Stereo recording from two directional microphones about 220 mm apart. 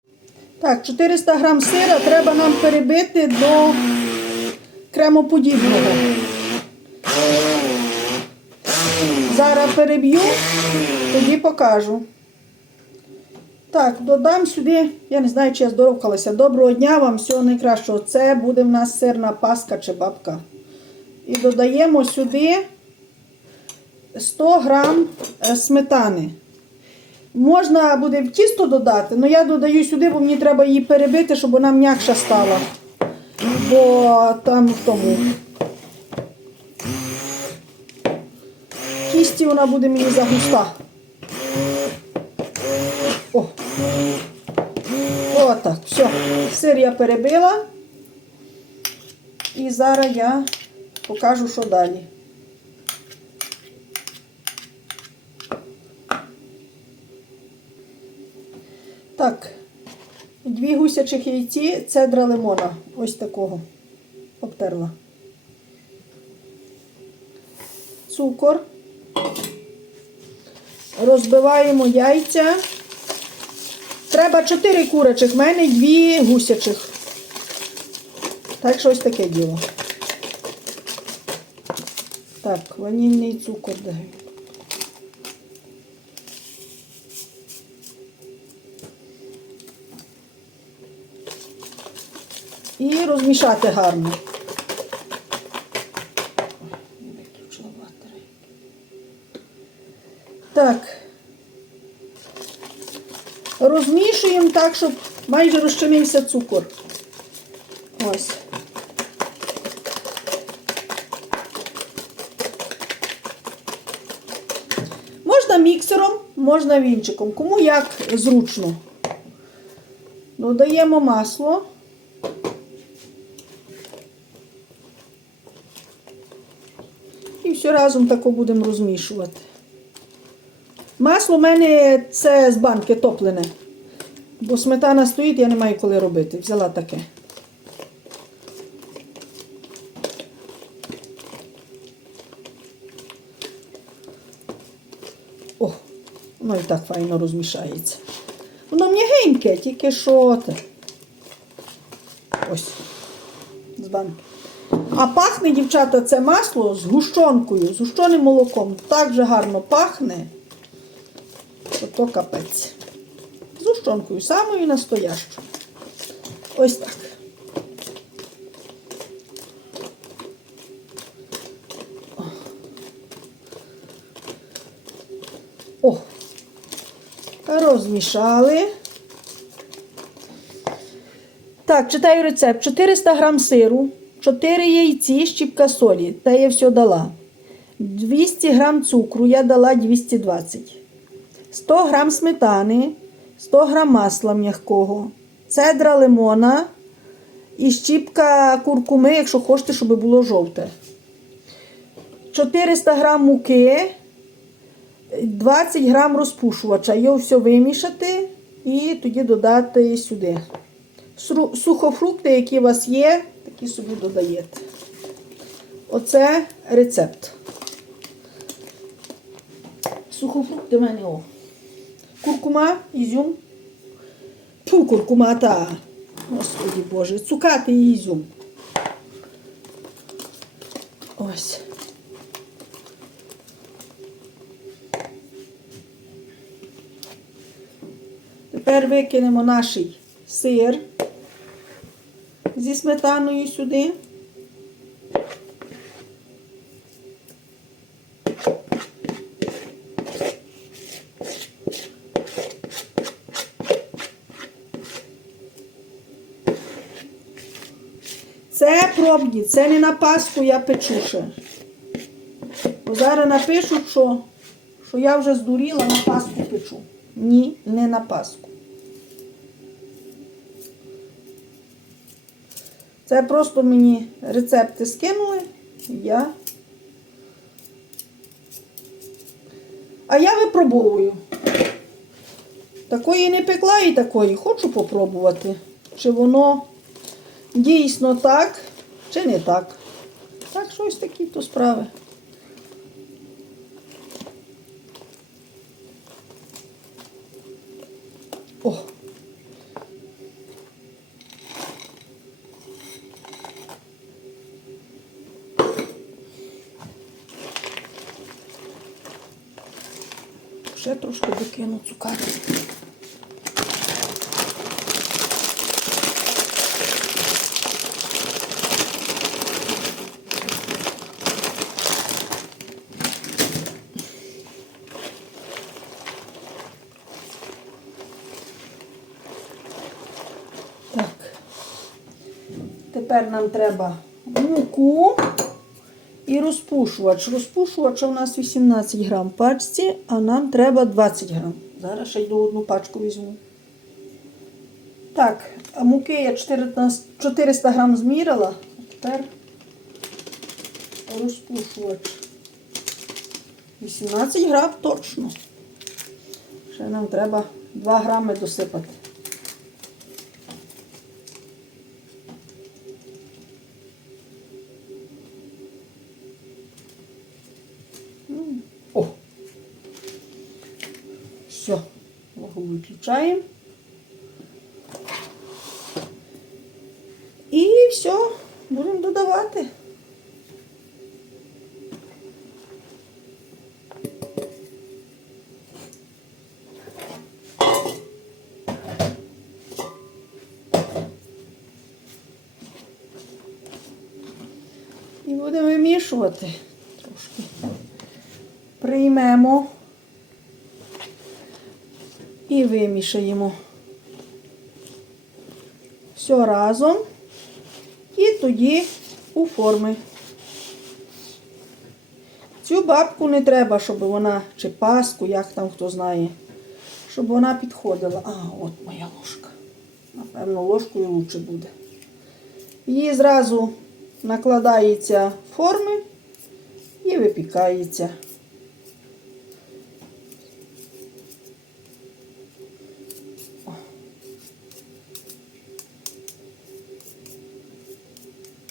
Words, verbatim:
Так, чотириста грам сира треба нам перебити до кремоподібного. Зараз переб'ю, тоді покажу. Так, додам сюди, я не знаю, чи я здоровкалася. Доброго дня вам, всього найкращого. Це буде в нас сирна паска чи бабка. І додаємо сюди сто грам сметани. Можна буде в тісто додати, але я додаю сюди, бо мені треба її перебити, щоб вона м'якша стала. Бо там в тому. В тісті вона буде мені загуста. О! Отак, все. Сир я перебила. І зараз я покажу, що далі. Так, дві гусячих яйці, цедра лимона. Ось такого. Обтерла. Цукор. Розбиваємо яйця. Треба чотири курячих, в мене дві гусячих. Так що ось таке діло. Так, ванільний цукор даю. І розмішати гарно. Так. Розмішуємо так, щоб майже розчинився цукор. Ось. Можна міксером, можна вінчиком. Кому як зручно. Додаємо масло. І все разом тако будемо розмішувати. Масло в мене це з банки топлене. Бо сметана стоїть, я не маю коли робити. Взяла таке. О, воно і так файно розмішається. Воно м'ягеньке, тільки що те. Ось. З банки. А пахне, дівчата, це масло з гущонкою, з гущоним молоком. Так же гарно пахне. Ото капець. З гущонкою, самою настоящою. Ось так. О! Розмішали. Так, читаю рецепт. чотириста грам сиру, чотири яйці, щіпка солі. Та я все дала. двісті грам цукру, я дала двісті двадцять. сто грам сметани, сто грам масла м'якого, цедра лимона і щіпка куркуми, якщо хочете, щоб було жовте. чотириста грам муки, двадцять грам розпушувача. Його все вимішати і тоді додати сюди. Сухофрукти, які у вас є, такі собі додаєте. Оце рецепт. Сухофрукти в мене о. Куркума, ізюм, Фу, куркумата. Господи Боже, цукати і ізюм. Ось. Тепер викинемо наш сир зі сметаною сюди. Це пробні, це не на Пасху я печу ще. Бо зараз напишуть, що, що я вже здуріла, на Пасху печу. Ні, не на Пасху. Це просто мені рецепти скинули, я... А я випробовую. Такої не пекла і такої. Хочу попробувати, чи воно дійсно так, чи не так. Так, щось такі то справи. О! Ще трошки докину цукати. Так. Тепер нам треба муку і розпушувач. Розпушувача у нас вісімнадцять грам в пачці, а нам треба двадцять грам. Зараз ще йду одну пачку візьму. Так, а муки я чотириста грам змірила, а тепер розпушувач. вісімнадцять грам точно. Ще нам треба два грами досипати. О! Все, вагу виключаємо. І все, будемо додавати. І будемо вимішувати трошки. Приймемо і вимішаємо все разом і тоді у форми. Цю бабку не треба, щоб вона, чи паску, як там хто знає, щоб вона підходила. А, от моя ложка. Напевно, ложкою лучше буде. Її зразу накладається в форми і випікається.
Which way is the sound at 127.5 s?
20° right (ahead or behind).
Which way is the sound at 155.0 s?
15° right (ahead or behind).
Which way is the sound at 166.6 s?
30° right (ahead or behind).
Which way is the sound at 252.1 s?
15° right (ahead or behind).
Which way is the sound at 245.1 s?
15° right (ahead or behind).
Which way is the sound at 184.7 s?
5° right (ahead or behind).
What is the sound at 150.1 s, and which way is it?
Speech, 25° right (ahead or behind).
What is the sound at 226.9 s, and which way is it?
A woman's voice, 25° right (ahead or behind).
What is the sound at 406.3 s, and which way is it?
Speech, 20° right (ahead or behind).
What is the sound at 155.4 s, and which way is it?
Speech, 25° right (ahead or behind).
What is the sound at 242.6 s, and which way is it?
Speech, 25° right (ahead or behind).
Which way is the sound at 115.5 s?
30° right (ahead or behind).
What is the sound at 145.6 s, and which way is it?
Speech, 25° right (ahead or behind).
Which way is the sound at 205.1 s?
15° right (ahead or behind).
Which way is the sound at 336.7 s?
15° right (ahead or behind).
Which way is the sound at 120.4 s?
25° right (ahead or behind).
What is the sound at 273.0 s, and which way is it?
Speech, 20° right (ahead or behind).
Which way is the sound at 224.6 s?
30° right (ahead or behind).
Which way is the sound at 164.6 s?
25° right (ahead or behind).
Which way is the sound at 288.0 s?
20° right (ahead or behind).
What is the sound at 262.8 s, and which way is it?
Speech, 25° right (ahead or behind).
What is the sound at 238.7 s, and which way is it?
Speech, 25° right (ahead or behind).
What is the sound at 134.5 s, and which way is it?
Speech, 20° right (ahead or behind).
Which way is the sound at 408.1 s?
20° right (ahead or behind).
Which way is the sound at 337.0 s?
25° right (ahead or behind).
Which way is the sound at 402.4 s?
20° right (ahead or behind).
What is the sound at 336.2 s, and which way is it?
A woman's voice, 5° left (ahead or behind).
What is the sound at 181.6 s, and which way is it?
A woman's voice, 10° right (ahead or behind).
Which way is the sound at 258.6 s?
25° right (ahead or behind).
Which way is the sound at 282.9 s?
25° right (ahead or behind).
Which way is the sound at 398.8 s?
10° right (ahead or behind).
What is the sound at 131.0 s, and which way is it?
Speech, 25° right (ahead or behind).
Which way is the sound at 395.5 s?
20° right (ahead or behind).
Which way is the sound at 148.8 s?
25° right (ahead or behind).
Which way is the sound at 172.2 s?
25° right (ahead or behind).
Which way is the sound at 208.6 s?
15° right (ahead or behind).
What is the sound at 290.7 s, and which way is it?
Speech, 20° right (ahead or behind).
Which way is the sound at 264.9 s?
Centre (ahead or behind).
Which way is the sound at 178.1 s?
35° right (ahead or behind).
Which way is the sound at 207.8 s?
15° right (ahead or behind).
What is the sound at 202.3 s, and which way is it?
Speech, 10° right (ahead or behind).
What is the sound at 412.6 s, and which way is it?
Speech, 15° right (ahead or behind).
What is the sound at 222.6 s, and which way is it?
A woman's voice, 15° right (ahead or behind).